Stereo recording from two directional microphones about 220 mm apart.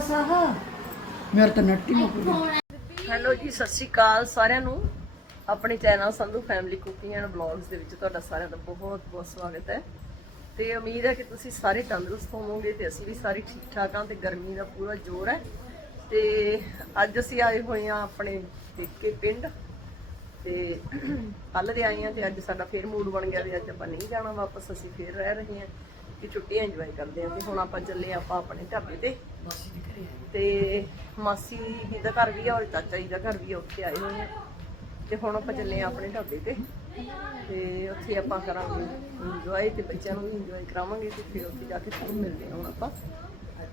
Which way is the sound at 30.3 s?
15° right (ahead or behind).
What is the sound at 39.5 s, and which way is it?
A woman's voice, 15° right (ahead or behind).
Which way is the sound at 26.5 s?
10° right (ahead or behind).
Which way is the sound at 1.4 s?
45° left (ahead or behind).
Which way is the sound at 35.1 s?
10° right (ahead or behind).